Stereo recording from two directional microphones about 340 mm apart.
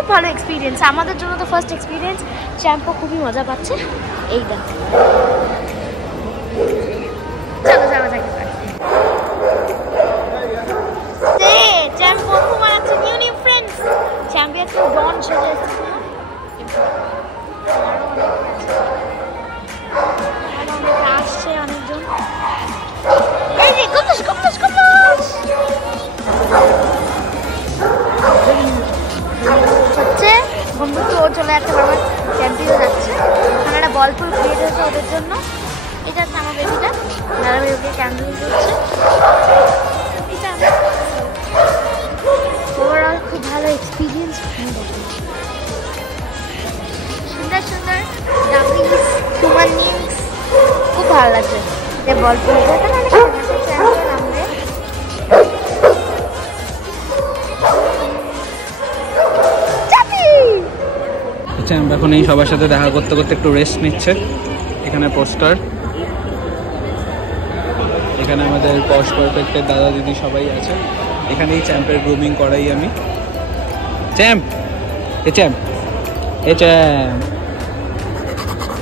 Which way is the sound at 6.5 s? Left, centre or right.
Centre.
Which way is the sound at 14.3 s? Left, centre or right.
Centre.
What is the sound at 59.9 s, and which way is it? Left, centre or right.
Music, centre.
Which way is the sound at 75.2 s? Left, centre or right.
Centre.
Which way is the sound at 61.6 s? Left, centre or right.
Centre.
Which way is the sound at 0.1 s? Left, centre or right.
Centre.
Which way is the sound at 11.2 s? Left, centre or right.
Centre.